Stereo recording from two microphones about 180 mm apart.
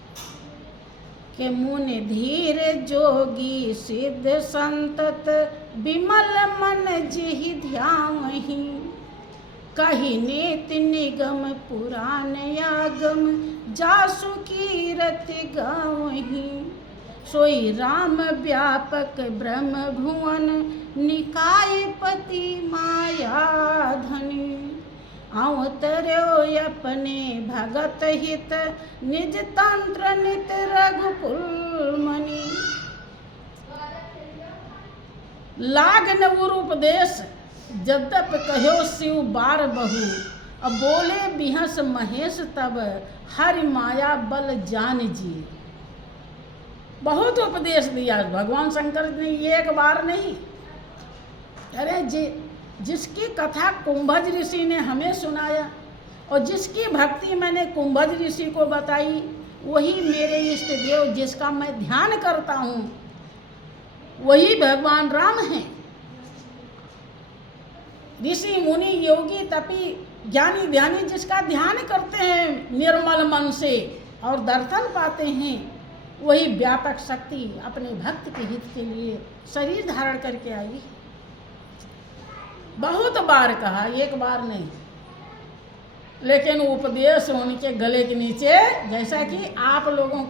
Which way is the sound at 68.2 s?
25° left (ahead or behind).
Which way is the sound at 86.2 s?
25° left (ahead or behind).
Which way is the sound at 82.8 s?
25° left (ahead or behind).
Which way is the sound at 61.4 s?
25° left (ahead or behind).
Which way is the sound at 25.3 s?
25° left (ahead or behind).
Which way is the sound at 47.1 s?
25° left (ahead or behind).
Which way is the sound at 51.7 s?
25° left (ahead or behind).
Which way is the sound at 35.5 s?
25° left (ahead or behind).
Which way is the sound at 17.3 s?
25° left (ahead or behind).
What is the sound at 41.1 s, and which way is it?
Speech, 25° left (ahead or behind).